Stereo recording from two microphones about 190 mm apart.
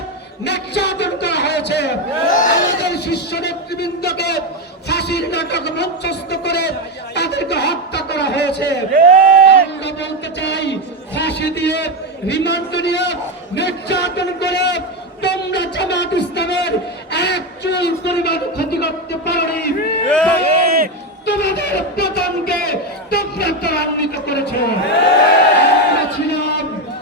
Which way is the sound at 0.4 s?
65° left (ahead or behind).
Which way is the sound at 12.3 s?
65° left (ahead or behind).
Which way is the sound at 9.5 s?
65° left (ahead or behind).